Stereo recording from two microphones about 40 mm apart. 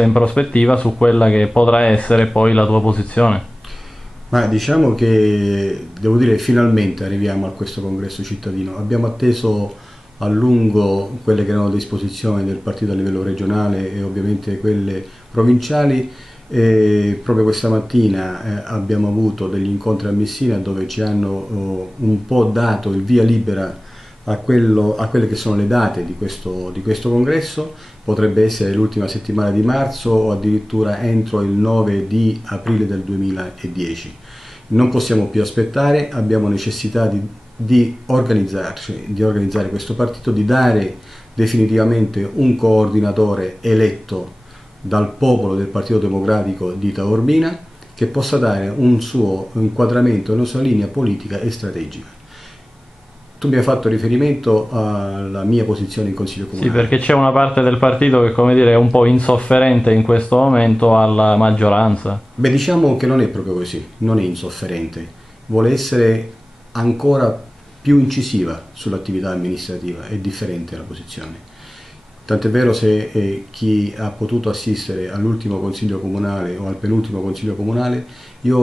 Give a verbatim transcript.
in prospettiva su quella che potrà essere poi la tua posizione. Ma diciamo che, devo dire, finalmente arriviamo a questo congresso cittadino. Abbiamo atteso a lungo quelle che erano le disposizioni del partito a livello regionale e ovviamente quelle provinciali, e proprio questa mattina eh, abbiamo avuto degli incontri a Messina dove ci hanno oh, un po' dato il via libera a, quello, a quelle che sono le date di questo, di questo congresso. Potrebbe essere l'ultima settimana di marzo o addirittura entro il nove di aprile del duemiladieci. Non possiamo più aspettare, abbiamo necessità di, di organizzarci, di organizzare questo partito, di dare definitivamente un coordinatore eletto dal popolo del Partito Democratico di Taormina, che possa dare un suo inquadramento, una sua linea politica e strategica. Tu mi hai fatto riferimento alla mia posizione in Consiglio Comunale. Sì, perché c'è una parte del partito che, come dire, è un po' insofferente in questo momento alla maggioranza. Beh, diciamo che non è proprio così, non è insofferente, vuole essere ancora più incisiva sull'attività amministrativa, è differente la posizione. Tant'è vero, se eh, chi ha potuto assistere all'ultimo Consiglio Comunale o al penultimo Consiglio Comunale, io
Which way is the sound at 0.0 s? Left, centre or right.
Left.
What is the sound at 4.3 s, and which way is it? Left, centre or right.
Speech, centre.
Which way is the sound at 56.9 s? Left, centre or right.
Left.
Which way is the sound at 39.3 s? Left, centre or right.
Centre.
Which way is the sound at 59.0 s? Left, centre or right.
Left.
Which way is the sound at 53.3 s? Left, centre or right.
Centre.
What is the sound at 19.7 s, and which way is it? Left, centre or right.
Speech, centre.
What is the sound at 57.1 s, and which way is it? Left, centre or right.
Speech, centre.